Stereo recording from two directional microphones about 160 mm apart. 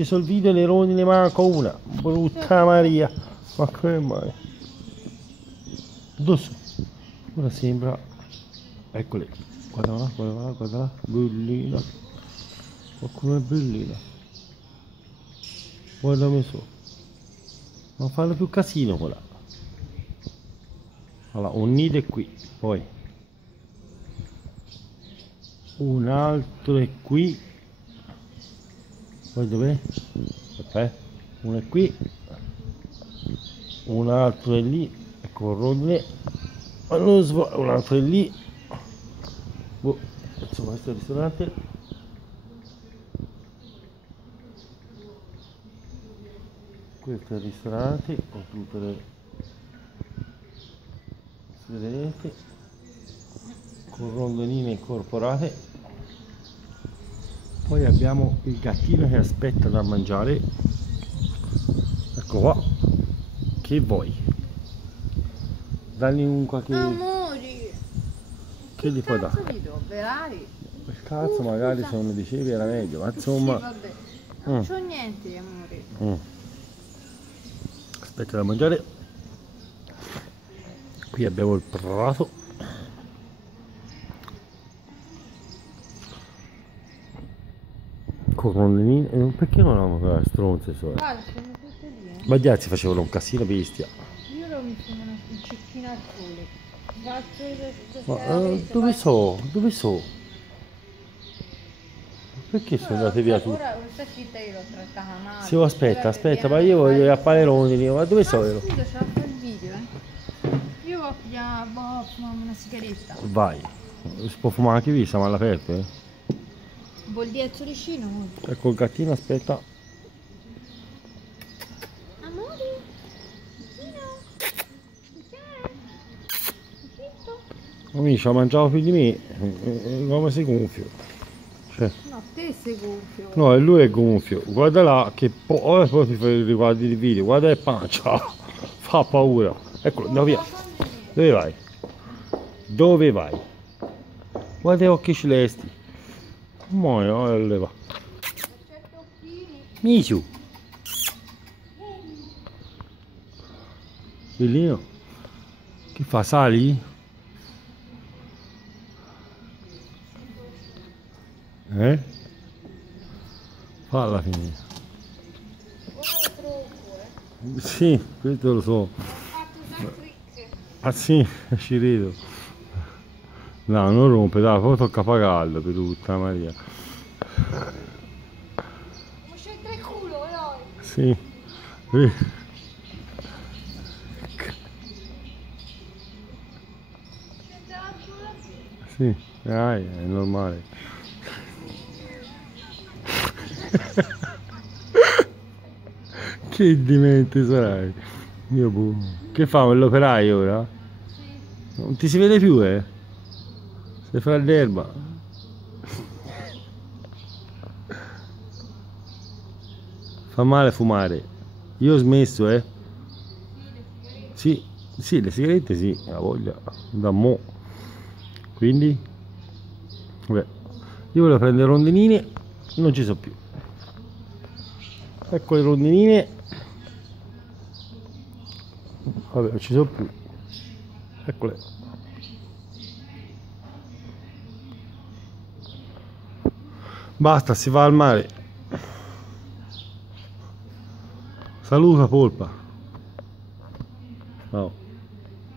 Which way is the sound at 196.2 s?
Centre (ahead or behind).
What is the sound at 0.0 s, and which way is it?
Speech, 5° left (ahead or behind).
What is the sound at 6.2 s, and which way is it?
Speech, 5° left (ahead or behind).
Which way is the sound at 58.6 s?
Centre (ahead or behind).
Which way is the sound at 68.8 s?
5° left (ahead or behind).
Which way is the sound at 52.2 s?
5° left (ahead or behind).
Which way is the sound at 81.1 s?
5° right (ahead or behind).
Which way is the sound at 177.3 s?
5° left (ahead or behind).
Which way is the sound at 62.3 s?
5° left (ahead or behind).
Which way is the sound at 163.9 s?
5° left (ahead or behind).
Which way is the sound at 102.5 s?
Centre (ahead or behind).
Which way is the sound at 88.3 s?
15° left (ahead or behind).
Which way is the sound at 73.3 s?
15° left (ahead or behind).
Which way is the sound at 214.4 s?
5° left (ahead or behind).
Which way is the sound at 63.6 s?
Centre (ahead or behind).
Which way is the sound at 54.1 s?
Centre (ahead or behind).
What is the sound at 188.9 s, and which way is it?
Speech, 5° left (ahead or behind).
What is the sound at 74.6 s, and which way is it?
Speech, 15° left (ahead or behind).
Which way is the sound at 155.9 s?
5° left (ahead or behind).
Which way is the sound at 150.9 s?
5° right (ahead or behind).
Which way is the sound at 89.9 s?
35° left (ahead or behind).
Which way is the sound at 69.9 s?
15° left (ahead or behind).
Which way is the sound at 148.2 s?
Centre (ahead or behind).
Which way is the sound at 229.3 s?
Centre (ahead or behind).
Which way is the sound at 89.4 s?
15° left (ahead or behind).